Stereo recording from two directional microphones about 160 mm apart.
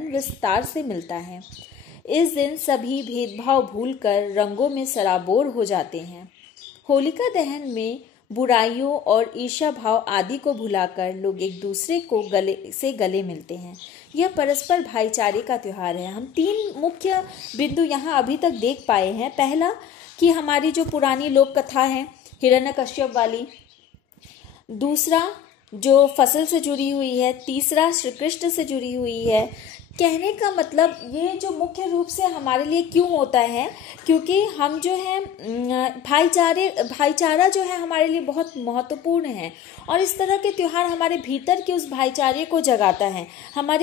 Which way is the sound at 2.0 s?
10° left (ahead or behind).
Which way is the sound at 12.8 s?
10° left (ahead or behind).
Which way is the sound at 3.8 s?
15° left (ahead or behind).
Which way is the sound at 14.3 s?
25° left (ahead or behind).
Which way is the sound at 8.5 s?
10° left (ahead or behind).